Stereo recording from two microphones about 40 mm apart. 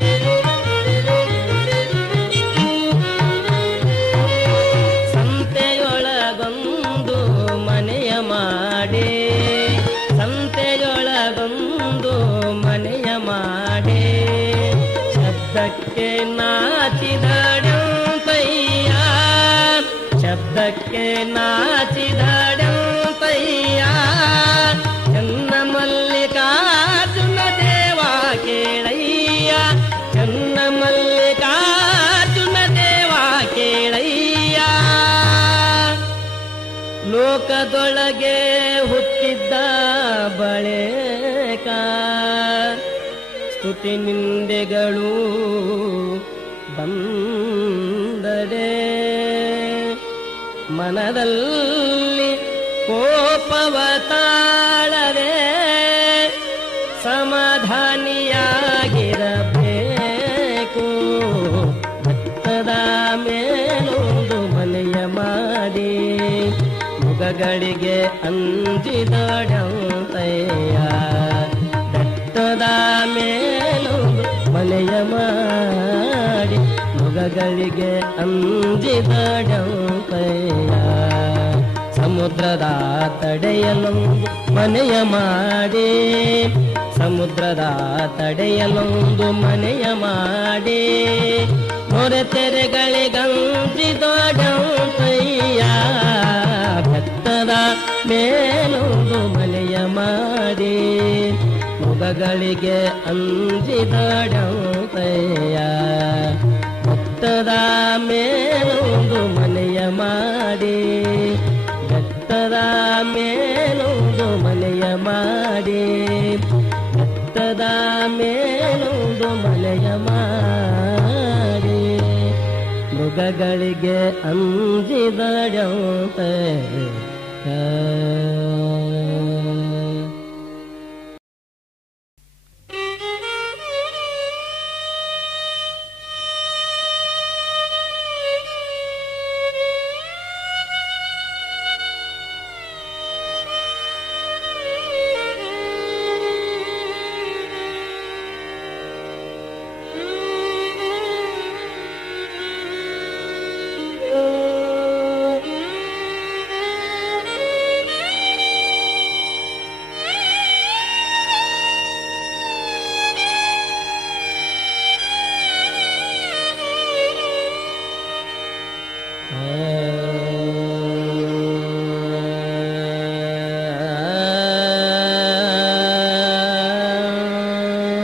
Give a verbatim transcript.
ಸಂತೆಯೊಳಗೊಂದು ಮನೆಯ ಮಾಡಿ ಸಂತೆಯೊಳಗೊಂದು ಮನೆಯ ಮಾಡಿ ಶಬ್ದಕ್ಕೆ ನಾಚಿದಡಂತಯ್ಯ ಶಬ್ದಕ್ಕೆ ನಾಚಿದಡಂತಯ್ಯ ಚನ್ನ ಮಲ್ಲಿಕಾರ್ಜುನ ದೇವ ಕೇಳಯ್ಯ ಚನ್ನ ಮಲ್ಲಿಕಾರ್ಜುನ ದೇವ ಕೇಳಯ್ಯ ಲೋಕದೊಳಗೆ ಹುಟ್ಟಿದ್ದ ಬಳಿಕ ಸ್ತುತಿ ನಿಂದೆಗಳು ಬಂದಡೆ ಮನದಲ್ಲಿ ಕೋಪವ ತಾಳದೆ ಸಮಾಧಾನಿಯಾಗಿರಬೇಕು ಭತ್ತದ ಮೇಲೊಂದು ಮನೆಯ ಮಾಡಿ ಮುಖಗಳಿಗೆ ಅಂಜಿದಡಂತಯ್ಯ ಬೆಟ್ಟದ ಮೇಲೊಂದು ಮನೆಯ ಮಾಡಿ ಮುಖಗಳಿಗೆ ಅಂಜಿದಡಂತಯ್ಯ ಸಮುದ್ರದ ತಡೆಯಲೊಂದು ಮನೆಯ ಮಾಡಿ ಸಮುದ್ರದ ತಡೆಯಲೊಂದು ಮನೆಯ ಮಾಡಿ ನೊರೆ ತೆರೆಗಳಿಗಂಜಿದಡಂತಯ್ಯ ಬೆಟ್ಟದ ಮೇಲೊಂದು ಮನೆಯ ಮಾಡಿ ಮುಖಗಳಿಗೆ ಅಂಜಿದಡಂತಯ್ಯ ಬೆಟ್ಟದ ಮೇಲೊಂದು ಮನೆಯ ಮಾಡಿ ಬೆಟ್ಟದ ಮೇಲೊಂದು ಮನೆಯ ಮಾಡಿ ಬೆಟ್ಟದ ಮೇಲೊಂದು ಮನೆಯ ಮಾಡಿ ಮೃಗಗಳಿಗೆ ಅಂಜಿದಡಂತಯ್ಯ.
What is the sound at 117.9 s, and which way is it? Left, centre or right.
Music, left.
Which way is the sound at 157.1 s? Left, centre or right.
Centre.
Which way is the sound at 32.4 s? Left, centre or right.
Left.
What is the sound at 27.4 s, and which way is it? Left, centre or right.
Music, left.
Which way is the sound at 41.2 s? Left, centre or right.
Left.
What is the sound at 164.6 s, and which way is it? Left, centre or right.
Music, centre.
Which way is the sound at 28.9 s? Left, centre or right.
Left.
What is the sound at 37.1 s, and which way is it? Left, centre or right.
Music, centre.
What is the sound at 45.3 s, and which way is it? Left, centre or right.
Music, centre.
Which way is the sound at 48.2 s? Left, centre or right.
Centre.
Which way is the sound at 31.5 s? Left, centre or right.
Centre.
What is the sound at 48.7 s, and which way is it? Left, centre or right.
Music, left.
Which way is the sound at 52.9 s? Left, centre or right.
Left.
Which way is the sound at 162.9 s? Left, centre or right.
Centre.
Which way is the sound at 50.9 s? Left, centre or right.
Centre.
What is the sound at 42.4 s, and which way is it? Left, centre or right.
Music, centre.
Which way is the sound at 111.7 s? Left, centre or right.
Left.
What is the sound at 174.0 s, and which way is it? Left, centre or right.
Music, centre.